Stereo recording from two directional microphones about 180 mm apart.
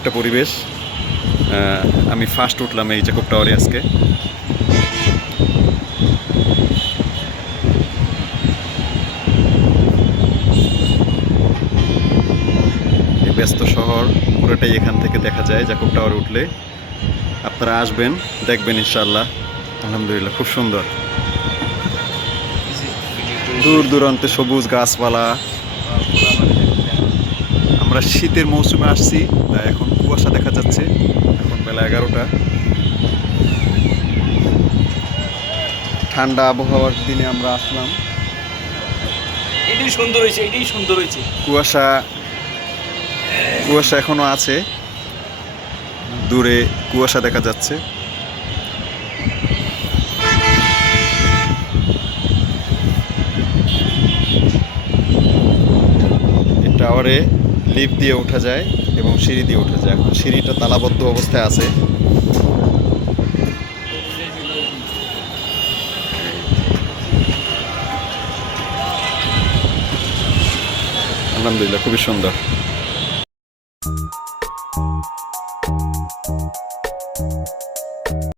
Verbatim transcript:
একটা পরিবেশ। আমি ফার্স্ট উঠলাম এই জ্যাকব টাওয়ারে আজকে। এই ব্যস্ত শহর পুরোটাই এখান থেকে দেখা যায় জ্যাকব টাওয়ারে উঠলে। আপনারা আসবেন, দেখবেন ইনশাআল্লাহ। আলহামদুলিল্লাহ, খুব সুন্দর। দূর দূরান্তে সবুজ গাছপালা। আমরা শীতের মৌসুমে আসছি, এখন কুয়াশা দেখা যাচ্ছে। এখন বেলা এগারোটা। ঠান্ডা আবহাওয়ার দিনে আমরা আসলাম। এটাই সুন্দর হয়েছে, এটাই সুন্দর হয়েছে। কুয়াশা কুয়াশা এখনো আছে, দূরে কুয়াশা দেখা যাচ্ছে। এই টাওয়ারে লিফট দিয়ে ওঠা যায় এবং সিঁড়ি দিয়ে ওঠা যায়। এখন সিঁড়িটা তালাবদ্ধ অবস্থায় আছে। আলহামদুলিল্লাহ, খুবই সুন্দর।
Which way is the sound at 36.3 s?
20° left (ahead or behind).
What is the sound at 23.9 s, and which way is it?
Speech, 25° left (ahead or behind).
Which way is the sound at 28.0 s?
5° left (ahead or behind).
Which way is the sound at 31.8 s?
10° left (ahead or behind).